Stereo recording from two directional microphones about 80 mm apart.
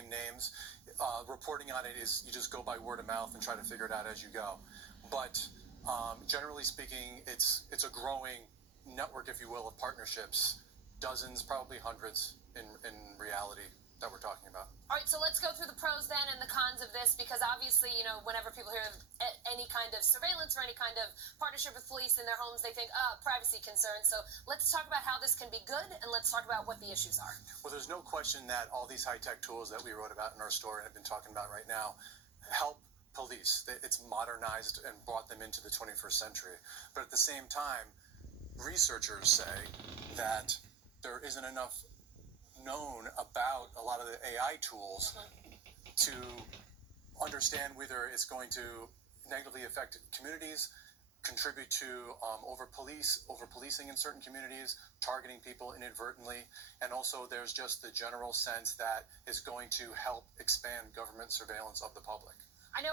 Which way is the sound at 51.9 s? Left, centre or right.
Right.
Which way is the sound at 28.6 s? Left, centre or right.
Right.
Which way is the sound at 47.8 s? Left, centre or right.
Centre.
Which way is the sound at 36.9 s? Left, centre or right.
Right.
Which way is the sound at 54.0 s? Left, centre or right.
Right.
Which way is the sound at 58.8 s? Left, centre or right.
Right.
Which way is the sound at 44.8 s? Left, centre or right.
Right.